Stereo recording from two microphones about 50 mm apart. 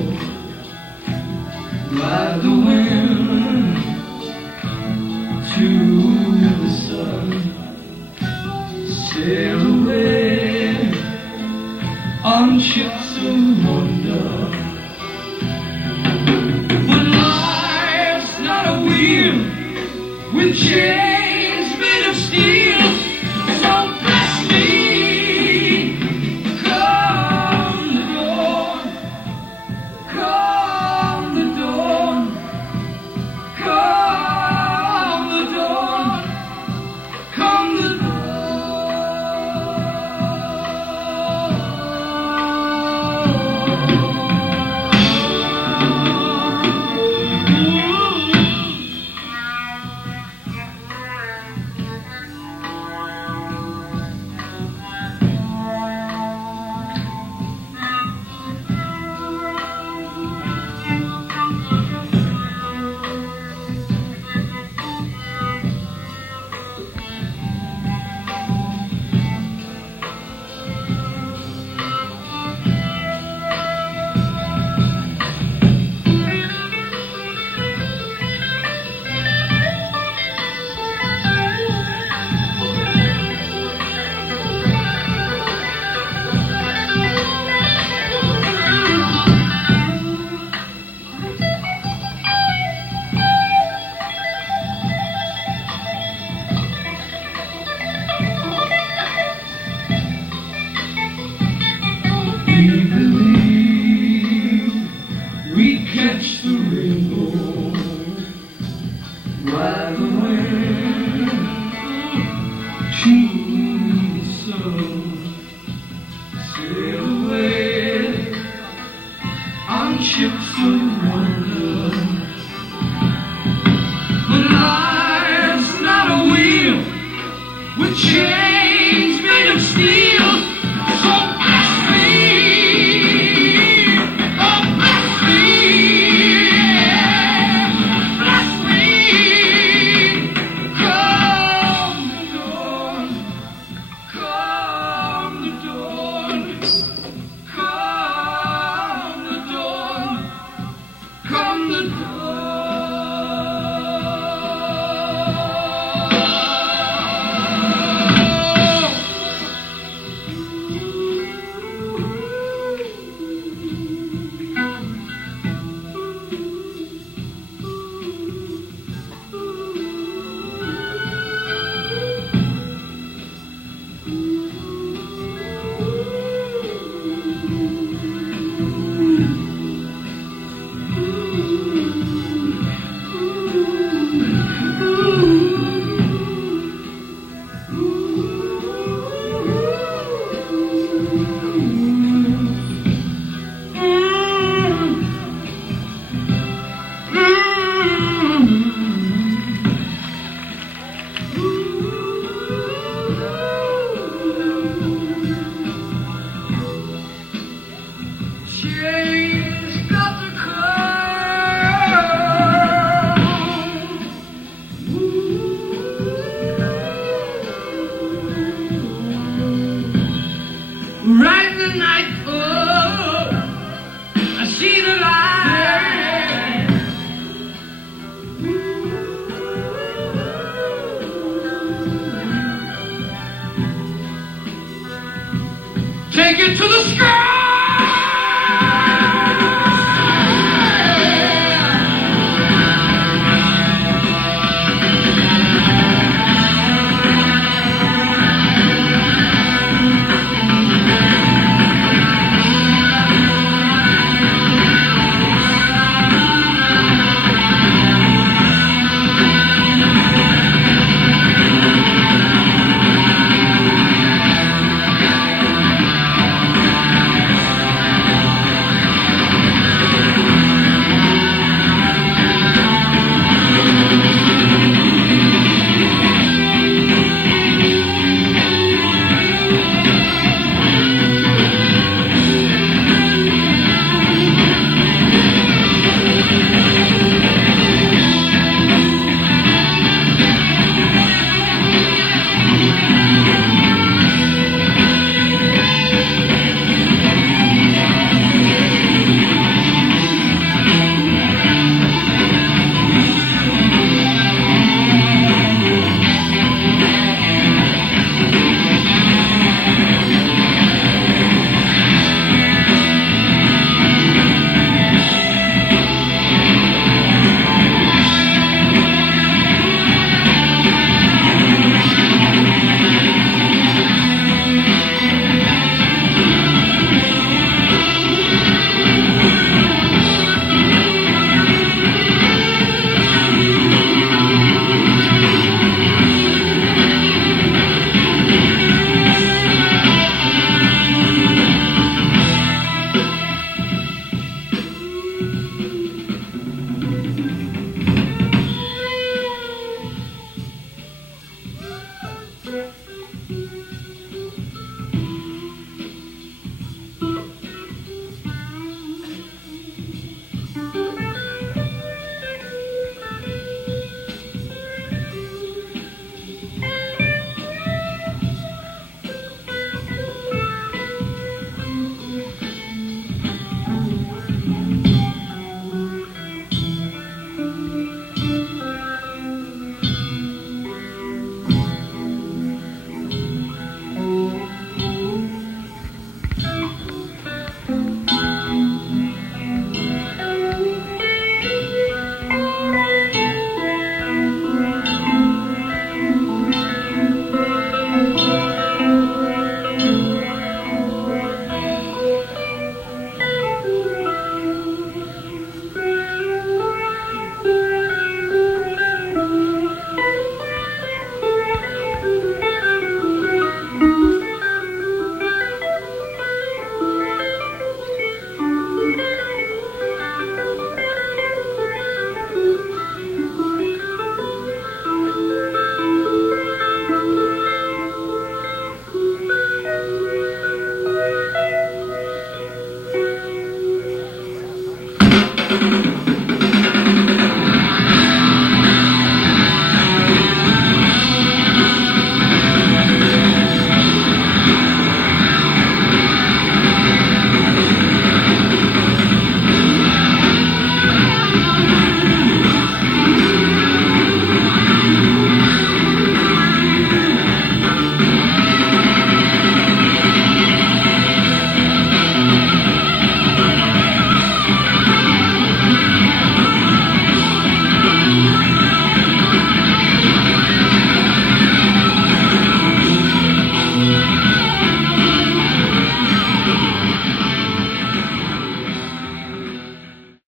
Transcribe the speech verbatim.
Ride the wind to the sun, sail away on ships of wonder. But life's not a wheel with chains made of steel. So bless me, come the dawn, come the dawn, come the dawn, come the dawn. We believe we catch the rainbow, ride the wind to the sun, sail away on ships of wonder. But life's not a wheel with chains made of steel. So bless me, oh bless me, bless me. Come the dawn, come the dawn, come the dawn, come the dawn. Change got to come. Right the night, oh, I see the light. Take it to the sky.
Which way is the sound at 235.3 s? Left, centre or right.
Right.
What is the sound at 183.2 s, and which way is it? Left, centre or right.
Music, right.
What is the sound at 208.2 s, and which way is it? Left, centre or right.
Music, right.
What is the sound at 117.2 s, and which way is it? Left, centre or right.
Music, centre.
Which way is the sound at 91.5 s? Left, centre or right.
Right.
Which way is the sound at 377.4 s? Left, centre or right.
Right.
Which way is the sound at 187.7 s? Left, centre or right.
Right.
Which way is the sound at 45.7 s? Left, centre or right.
Right.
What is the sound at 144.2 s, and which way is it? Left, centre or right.
Music, right.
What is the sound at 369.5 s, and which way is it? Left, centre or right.
Music, right.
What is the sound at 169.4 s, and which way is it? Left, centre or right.
Music, right.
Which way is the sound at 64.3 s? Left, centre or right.
Right.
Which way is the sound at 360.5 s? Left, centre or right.
Right.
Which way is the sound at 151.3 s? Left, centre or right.
Right.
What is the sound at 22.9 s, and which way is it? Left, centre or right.
Music, right.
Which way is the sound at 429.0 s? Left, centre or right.
Right.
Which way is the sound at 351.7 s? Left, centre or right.
Right.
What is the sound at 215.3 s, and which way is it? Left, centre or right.
Music, right.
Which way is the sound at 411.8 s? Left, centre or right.
Right.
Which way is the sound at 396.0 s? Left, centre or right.
Right.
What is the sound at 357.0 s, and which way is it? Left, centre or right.
Music, right.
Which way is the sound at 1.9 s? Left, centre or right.
Right.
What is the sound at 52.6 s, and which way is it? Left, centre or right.
Music, right.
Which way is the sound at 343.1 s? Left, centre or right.
Right.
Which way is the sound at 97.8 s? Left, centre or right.
Right.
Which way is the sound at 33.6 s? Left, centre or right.
Right.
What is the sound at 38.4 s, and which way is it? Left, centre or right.
Music, right.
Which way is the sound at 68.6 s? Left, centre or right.
Right.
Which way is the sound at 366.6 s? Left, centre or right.
Right.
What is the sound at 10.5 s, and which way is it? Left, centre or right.
Music, centre.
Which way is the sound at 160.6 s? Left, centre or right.
Right.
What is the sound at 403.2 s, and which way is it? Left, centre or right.
Music, right.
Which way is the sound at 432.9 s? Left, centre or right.
Right.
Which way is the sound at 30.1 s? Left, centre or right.
Right.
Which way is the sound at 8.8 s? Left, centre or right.
Right.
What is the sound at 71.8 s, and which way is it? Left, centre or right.
Music, right.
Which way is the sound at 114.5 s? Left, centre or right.
Right.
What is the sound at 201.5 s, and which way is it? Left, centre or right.
Music, right.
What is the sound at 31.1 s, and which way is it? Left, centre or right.
Music, right.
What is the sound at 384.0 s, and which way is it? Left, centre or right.
Music, right.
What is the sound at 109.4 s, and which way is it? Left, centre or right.
Music, right.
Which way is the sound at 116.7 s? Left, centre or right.
Right.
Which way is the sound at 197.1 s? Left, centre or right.
Right.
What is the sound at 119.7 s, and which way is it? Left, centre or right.
Music, right.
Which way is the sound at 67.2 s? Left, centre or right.
Right.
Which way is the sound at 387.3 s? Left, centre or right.
Right.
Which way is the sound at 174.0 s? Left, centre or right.
Right.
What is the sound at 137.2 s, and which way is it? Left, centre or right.
Music, right.